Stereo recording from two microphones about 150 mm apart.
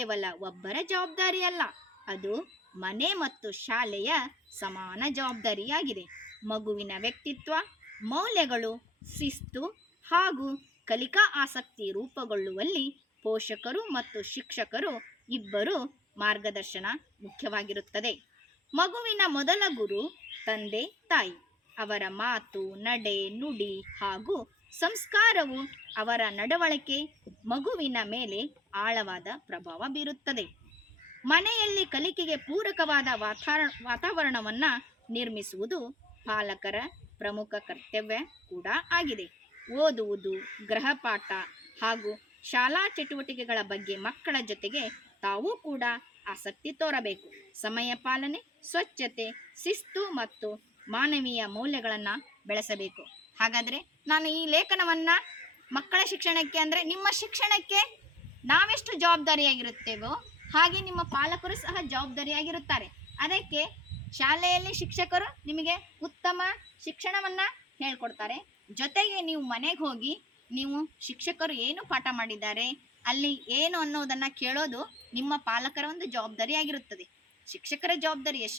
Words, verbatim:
ಕೇವಲ ಒಬ್ಬರ ಜವಾಬ್ದಾರಿ ಅಲ್ಲ, ಅದು ಮನೆ ಮತ್ತು ಶಾಲೆಯ ಸಮಾನ ಜವಾಬ್ದಾರಿಯಾಗಿದೆ. ಮಗುವಿನ ವ್ಯಕ್ತಿತ್ವ, ಮೌಲ್ಯಗಳು, ಶಿಸ್ತು ಹಾಗೂ ಕಲಿಕಾ ಆಸಕ್ತಿ ರೂಪುಗೊಳ್ಳುವಲ್ಲಿ ಪೋಷಕರು ಮತ್ತು ಶಿಕ್ಷಕರು ಇಬ್ಬರು ಮಾರ್ಗದರ್ಶನ ಮುಖ್ಯವಾಗಿರುತ್ತದೆ. ಮಗುವಿನ ಮೊದಲ ಗುರು ತಂದೆ ತಾಯಿ. ಅವರ ಮಾತು, ನಡೆ, ನುಡಿ ಹಾಗೂ ಸಂಸ್ಕಾರವು ಅವರ ನಡವಳಿಕೆ ಮಗುವಿನ ಮೇಲೆ ಆಳವಾದ ಪ್ರಭಾವ ಬೀರುತ್ತದೆ. ಮನೆಯಲ್ಲಿ ಕಲಿಕೆಗೆ ಪೂರಕವಾದ ವಾತಾವರಣ ವಾತಾವರಣವನ್ನು ನಿರ್ಮಿಸುವುದು ಪಾಲಕರ ಪ್ರಮುಖ ಕರ್ತವ್ಯ ಕೂಡ ಆಗಿದೆ. ಓದುವುದು, ಗೃಹಪಾಠ ಹಾಗೂ ಶಾಲಾ ಚಟುವಟಿಕೆಗಳ ಬಗ್ಗೆ ಮಕ್ಕಳ ಜೊತೆಗೆ ತಾವು ಕೂಡ ಆಸಕ್ತಿ ತೋರಬೇಕು. ಸಮಯ ಪಾಲನೆ, ಸ್ವಚ್ಛತೆ, ಶಿಸ್ತು ಮತ್ತು ಮಾನವೀಯ ಮೌಲ್ಯಗಳನ್ನು ಬೆಳೆಸಬೇಕು. ಹಾಗಾದರೆ ನಾನು ಈ ಲೇಖನವನ್ನು ಮಕ್ಕಳ ಶಿಕ್ಷಣಕ್ಕೆ ಅಂದರೆ ನಿಮ್ಮ ಶಿಕ್ಷಣಕ್ಕೆ ನಾವೆಷ್ಟು ಜವಾಬ್ದಾರಿಯಾಗಿರುತ್ತೇವೋ ಹಾಗೆ ನಿಮ್ಮ ಪಾಲಕರು ಸಹ ಜವಾಬ್ದಾರಿಯಾಗಿರುತ್ತಾರೆ. ಅದಕ್ಕೆ ಶಾಲೆಯಲ್ಲಿ ಶಿಕ್ಷಕರು ನಿಮಗೆ ಉತ್ತಮ ಶಿಕ್ಷಣವನ್ನು ಹೇಳ್ಕೊಡ್ತಾರೆ. ಜೊತೆಗೆ ನೀವು ಮನೆಗೆ ಹೋಗಿ ನೀವು ಶಿಕ್ಷಕರು ಏನು ಪಾಠ ಮಾಡಿದ್ದಾರೆ, ಅಲ್ಲಿ ಏನು ಅನ್ನೋದನ್ನು ಕೇಳೋದು ನಿಮ್ಮ ಪಾಲಕರ ಒಂದು ಜವಾಬ್ದಾರಿಯಾಗಿರುತ್ತದೆ. ಶಿಕ್ಷಕರ ಜವಾಬ್ದಾರಿ ಎಷ್ಟು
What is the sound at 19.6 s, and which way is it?
Speech, 15° right (ahead or behind).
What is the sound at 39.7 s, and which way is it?
A woman's voice, 10° right (ahead or behind).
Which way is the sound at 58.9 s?
15° right (ahead or behind).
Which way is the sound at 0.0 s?
15° right (ahead or behind).